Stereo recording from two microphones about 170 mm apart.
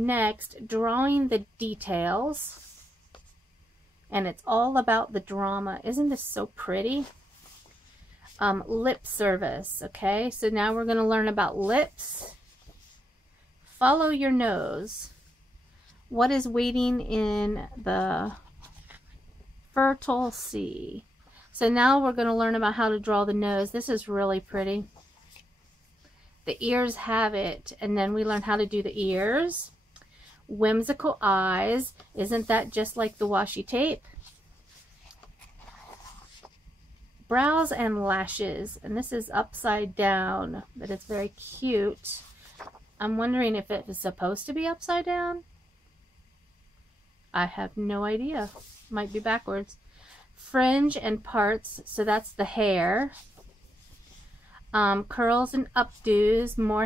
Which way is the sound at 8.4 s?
10° right (ahead or behind).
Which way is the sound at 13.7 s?
10° right (ahead or behind).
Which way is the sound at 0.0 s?
10° right (ahead or behind).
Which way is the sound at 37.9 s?
10° right (ahead or behind).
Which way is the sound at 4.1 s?
10° right (ahead or behind).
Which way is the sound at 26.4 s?
5° right (ahead or behind).